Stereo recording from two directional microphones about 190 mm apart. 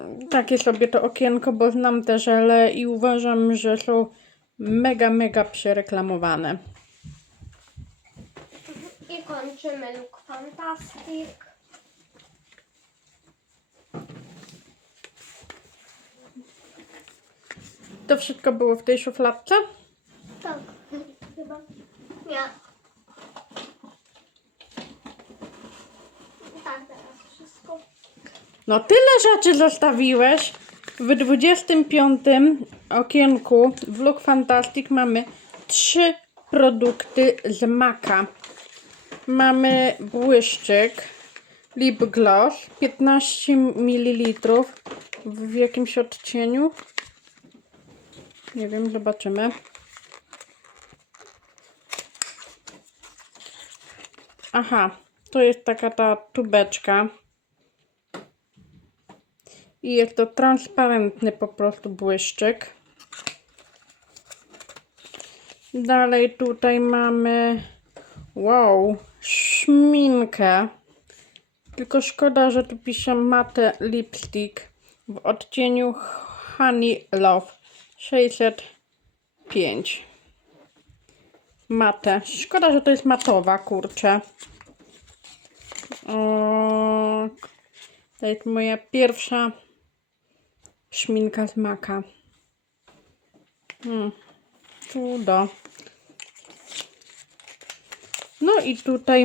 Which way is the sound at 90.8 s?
50° left (ahead or behind).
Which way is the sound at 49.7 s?
10° left (ahead or behind).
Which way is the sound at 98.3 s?
50° left (ahead or behind).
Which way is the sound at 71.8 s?
50° left (ahead or behind).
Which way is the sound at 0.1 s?
40° left (ahead or behind).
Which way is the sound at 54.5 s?
45° left (ahead or behind).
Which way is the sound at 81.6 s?
45° left (ahead or behind).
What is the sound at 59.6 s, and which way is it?
Speech, 45° left (ahead or behind).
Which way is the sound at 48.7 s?
45° left (ahead or behind).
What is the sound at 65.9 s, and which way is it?
Speech, 50° left (ahead or behind).